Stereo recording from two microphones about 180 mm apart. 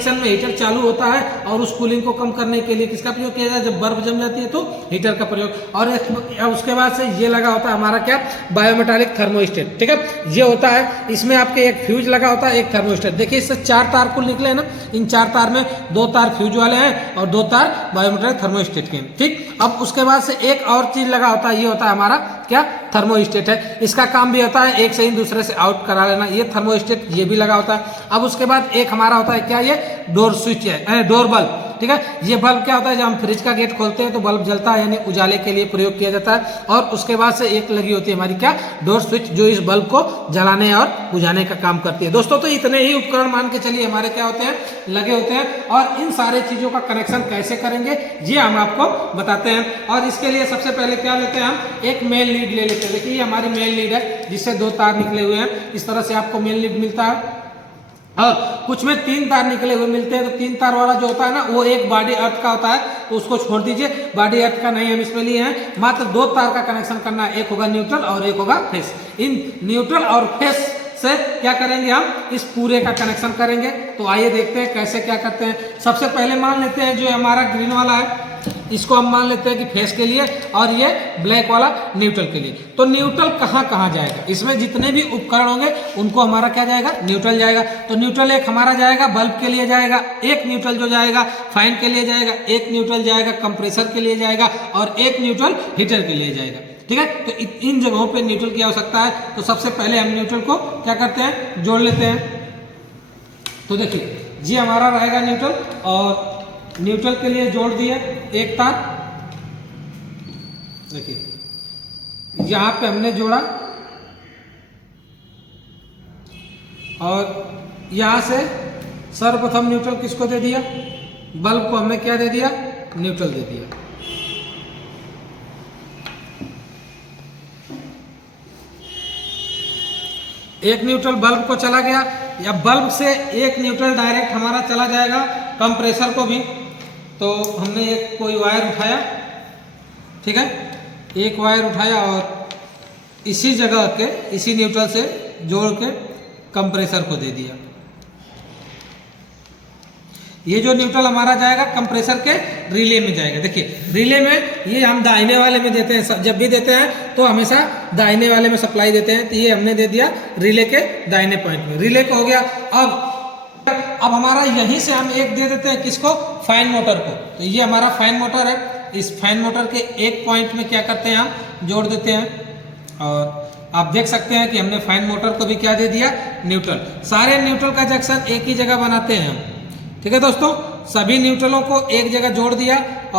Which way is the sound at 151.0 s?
25° right (ahead or behind).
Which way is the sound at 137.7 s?
15° right (ahead or behind).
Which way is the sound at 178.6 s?
35° right (ahead or behind).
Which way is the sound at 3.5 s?
20° right (ahead or behind).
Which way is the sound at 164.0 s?
20° right (ahead or behind).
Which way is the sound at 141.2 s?
25° right (ahead or behind).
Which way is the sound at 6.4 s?
15° right (ahead or behind).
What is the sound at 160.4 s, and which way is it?
A man's voice, 60° right (ahead or behind).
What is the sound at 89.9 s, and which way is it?
A man's voice, 15° right (ahead or behind).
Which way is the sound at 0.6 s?
20° right (ahead or behind).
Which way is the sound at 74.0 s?
Centre (ahead or behind).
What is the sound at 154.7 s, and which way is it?
A man's voice, 60° right (ahead or behind).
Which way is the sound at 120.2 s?
30° right (ahead or behind).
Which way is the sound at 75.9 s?
10° right (ahead or behind).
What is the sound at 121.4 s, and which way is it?
A man's voice, 15° right (ahead or behind).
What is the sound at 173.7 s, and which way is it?
A man's voice, 40° right (ahead or behind).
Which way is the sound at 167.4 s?
35° right (ahead or behind).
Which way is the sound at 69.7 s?
10° right (ahead or behind).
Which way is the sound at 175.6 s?
45° right (ahead or behind).